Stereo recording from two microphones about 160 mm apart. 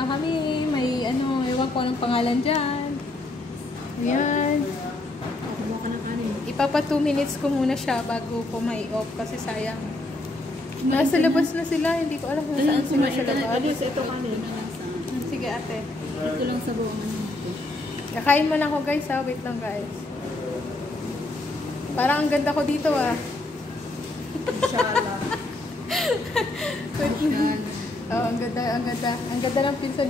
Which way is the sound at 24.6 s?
5° left (ahead or behind).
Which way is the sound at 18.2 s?
10° left (ahead or behind).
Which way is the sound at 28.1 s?
20° left (ahead or behind).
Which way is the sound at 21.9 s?
10° left (ahead or behind).